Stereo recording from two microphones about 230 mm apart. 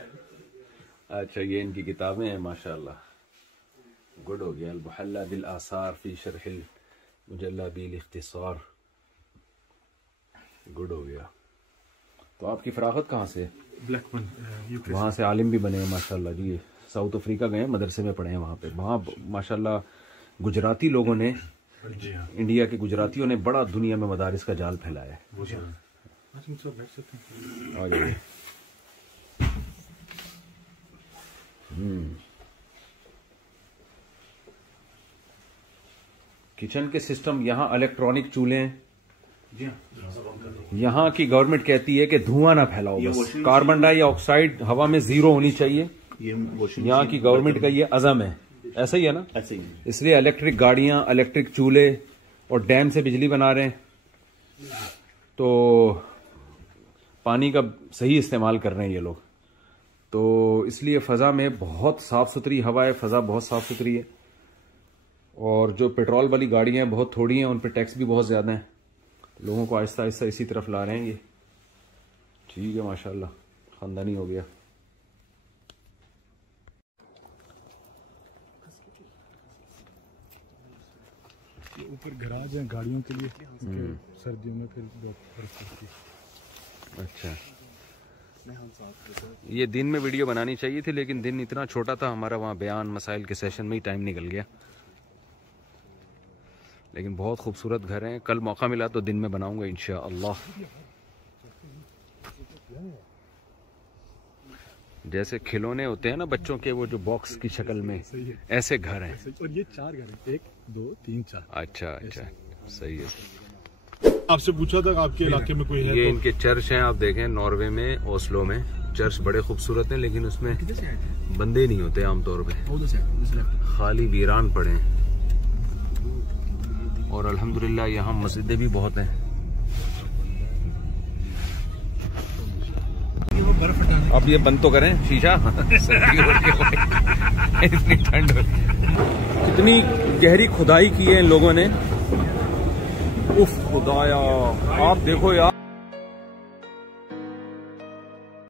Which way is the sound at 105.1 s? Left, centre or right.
Centre.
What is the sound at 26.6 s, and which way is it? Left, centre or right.
Speech, right.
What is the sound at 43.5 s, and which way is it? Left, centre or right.
Speech, centre.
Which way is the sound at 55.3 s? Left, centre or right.
Centre.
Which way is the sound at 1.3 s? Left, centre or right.
Centre.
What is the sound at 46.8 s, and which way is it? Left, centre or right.
Speech, centre.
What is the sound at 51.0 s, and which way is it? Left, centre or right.
Speech, centre.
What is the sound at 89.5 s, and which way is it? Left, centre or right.
Speech, centre.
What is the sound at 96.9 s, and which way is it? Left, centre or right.
Speech, centre.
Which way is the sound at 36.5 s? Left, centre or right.
Centre.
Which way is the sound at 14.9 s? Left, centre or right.
Centre.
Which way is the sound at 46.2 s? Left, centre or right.
Left.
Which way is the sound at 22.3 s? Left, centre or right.
Centre.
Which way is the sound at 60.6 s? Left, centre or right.
Centre.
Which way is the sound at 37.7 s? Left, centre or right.
Right.